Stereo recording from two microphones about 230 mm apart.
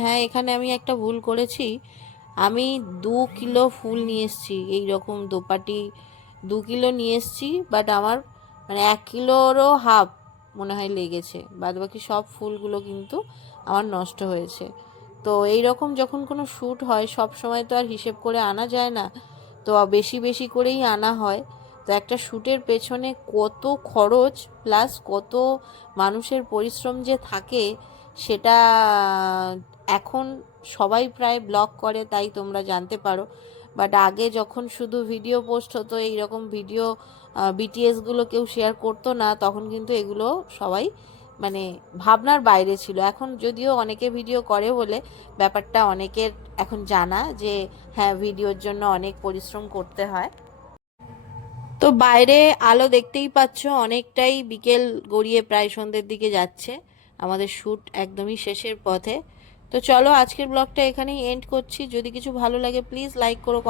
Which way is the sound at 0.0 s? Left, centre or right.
Left.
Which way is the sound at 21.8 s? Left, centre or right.
Left.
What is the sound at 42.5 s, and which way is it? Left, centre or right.
A woman's voice, left.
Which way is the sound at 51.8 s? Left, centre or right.
Left.